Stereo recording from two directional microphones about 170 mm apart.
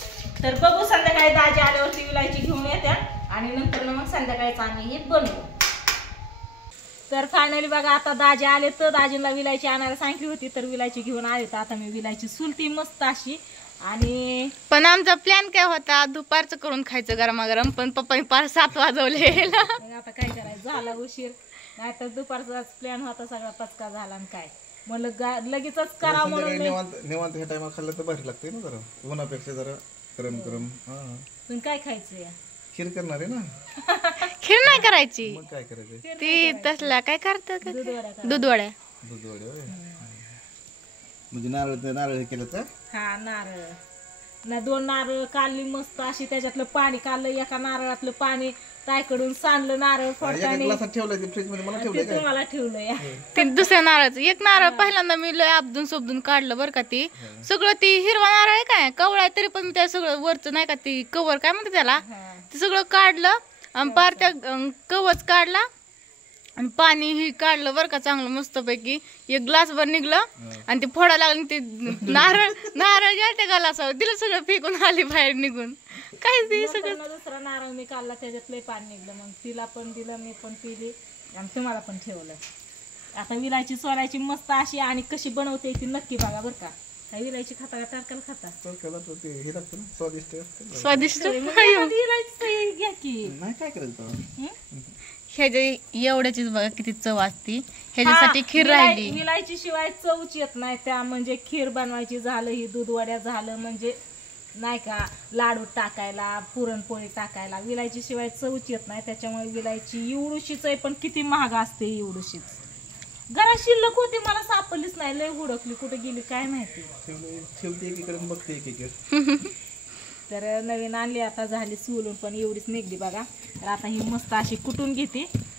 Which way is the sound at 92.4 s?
10° left (ahead or behind).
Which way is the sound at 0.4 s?
Centre (ahead or behind).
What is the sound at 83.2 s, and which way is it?
Speech, 25° left (ahead or behind).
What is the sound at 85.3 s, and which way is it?
Cricket, 15° left (ahead or behind).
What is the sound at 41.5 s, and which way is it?
Speech, 35° right (ahead or behind).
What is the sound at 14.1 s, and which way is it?
Speech, 25° left (ahead or behind).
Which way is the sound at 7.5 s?
25° left (ahead or behind).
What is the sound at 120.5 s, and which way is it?
Speech, centre (ahead or behind).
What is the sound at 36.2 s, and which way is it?
Speech, 5° left (ahead or behind).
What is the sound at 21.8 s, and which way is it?
Cricket, 20° left (ahead or behind).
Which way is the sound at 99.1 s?
15° left (ahead or behind).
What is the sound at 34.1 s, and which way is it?
Speech, 5° left (ahead or behind).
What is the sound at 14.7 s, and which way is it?
A woman's voice, 5° left (ahead or behind).